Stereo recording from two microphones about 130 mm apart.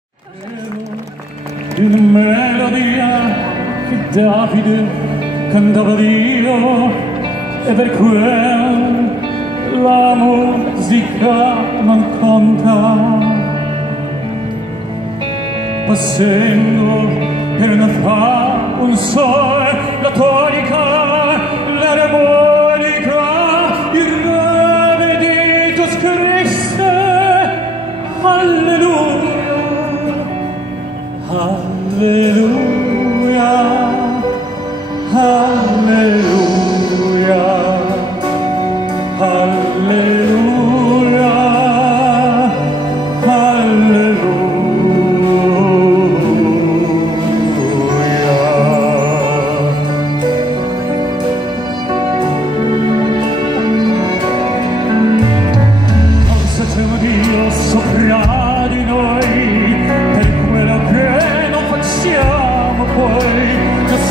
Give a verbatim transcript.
Una melodia che Davide cantava Dio, e per quel la musica non conta. Passando per una fa un sole, la tonica, l'armonica, il re benedito scrisse alleluia, alleluia, alleluia, alleluia, alleluia. Sopra di noi, per quello che non facciamo poi.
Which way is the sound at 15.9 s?
35° right (ahead or behind).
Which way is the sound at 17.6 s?
35° right (ahead or behind).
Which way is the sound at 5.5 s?
35° right (ahead or behind).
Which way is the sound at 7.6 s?
40° right (ahead or behind).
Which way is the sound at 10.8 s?
35° right (ahead or behind).